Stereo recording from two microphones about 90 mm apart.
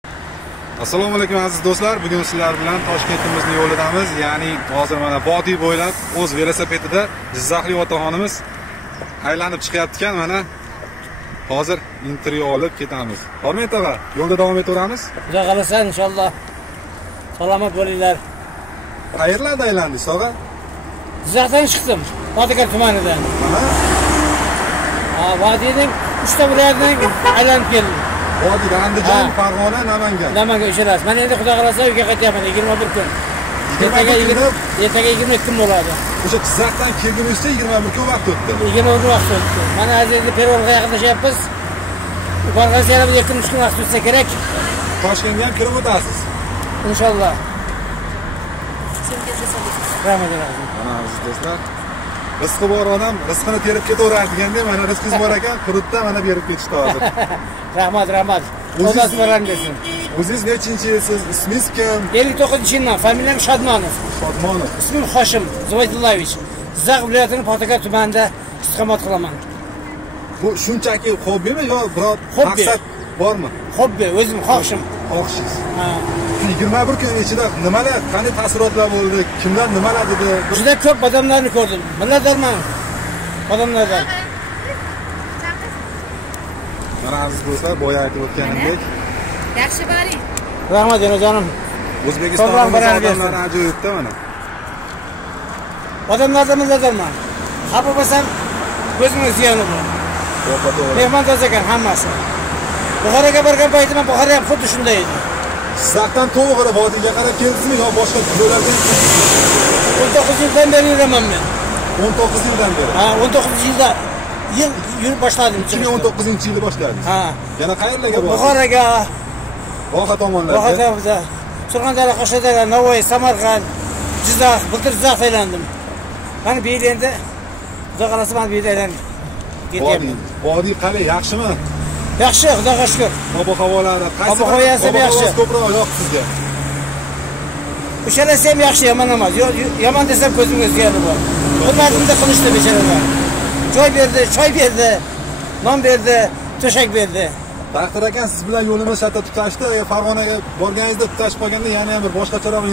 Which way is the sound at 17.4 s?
90° right.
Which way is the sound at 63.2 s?
55° right (ahead or behind).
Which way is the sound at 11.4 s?
Centre (ahead or behind).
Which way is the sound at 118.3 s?
30° right (ahead or behind).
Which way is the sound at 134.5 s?
45° right (ahead or behind).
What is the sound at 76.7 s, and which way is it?
Speech, 35° right (ahead or behind).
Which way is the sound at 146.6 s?
50° right (ahead or behind).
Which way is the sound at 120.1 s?
40° right (ahead or behind).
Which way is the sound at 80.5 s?
55° right (ahead or behind).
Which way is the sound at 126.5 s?
35° right (ahead or behind).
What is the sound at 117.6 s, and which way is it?
Speech, 55° right (ahead or behind).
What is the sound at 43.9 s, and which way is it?
Speech, 80° right.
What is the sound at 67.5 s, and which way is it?
Speech, 75° right (ahead or behind).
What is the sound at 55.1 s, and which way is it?
Speech, 50° right (ahead or behind).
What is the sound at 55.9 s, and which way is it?
Speech, 40° right (ahead or behind).